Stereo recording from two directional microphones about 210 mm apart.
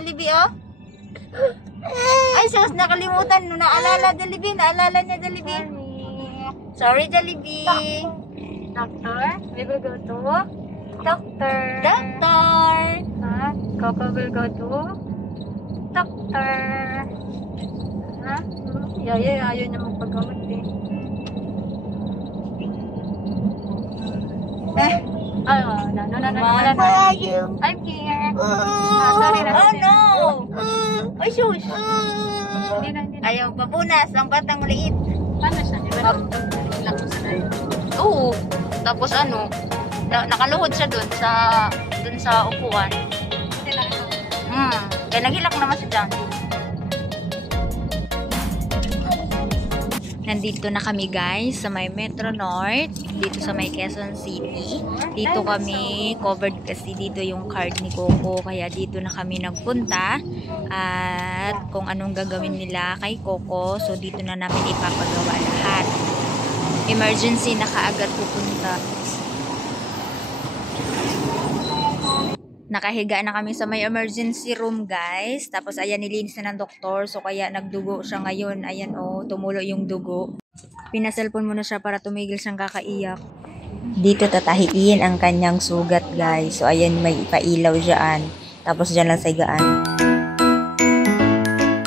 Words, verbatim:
Libi, oh. Ay, sus, nakalimutan. No, naalala, Dalibi. Naalala niya, Dalibi. Sorry, Dalibi. Doctor, we will go to doctor. Doctor. Huh? Coco will go to doctor. Huh? Yaya, ayaw niya magpagamot eh. Eh? Oh, no, no, no, no, no, no. Where are you? I'm here. Ah, sorry na. Oh, no. Ay, shush. Hindi na, hindi na. Ayaw, papunas. Ang batang liit. Paano siya? Di ba? Lapos na yun. Oo. Tapos ano, na nakaluhod siya dun sa, dun sa upuan. Hmm. Kaya naghilak naman siya dyan. Nandito na kami guys sa may Metro North, dito sa may Quezon City. Dito kami covered kasi dito yung card ni Coco, kaya dito na kami nagpunta at kung anong gagawin nila kay Coco, so dito na namin ipapagawa lahat. Emergency na kaagad pupunta. Nakahiga na kami sa may emergency room guys. Tapos ayan, nilinis na ng doktor. So kaya nagdugo siya ngayon. Ayan o, oh, tumulo yung dugo. Pinaselfon muna siya para tumigil siyang kakaiyak. Dito tatahiin ang kanyang sugat guys. So ayan, may ipailaw dyan. Tapos dyan lang sa higaan.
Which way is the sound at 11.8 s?
30° left (ahead or behind).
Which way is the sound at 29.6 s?
30° left (ahead or behind).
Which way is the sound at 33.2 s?
35° left (ahead or behind).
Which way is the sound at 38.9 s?
5° left (ahead or behind).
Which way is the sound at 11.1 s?
Centre (ahead or behind).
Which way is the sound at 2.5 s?
25° left (ahead or behind).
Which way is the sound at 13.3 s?
Centre (ahead or behind).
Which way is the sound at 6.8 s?
30° left (ahead or behind).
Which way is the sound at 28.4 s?
30° right (ahead or behind).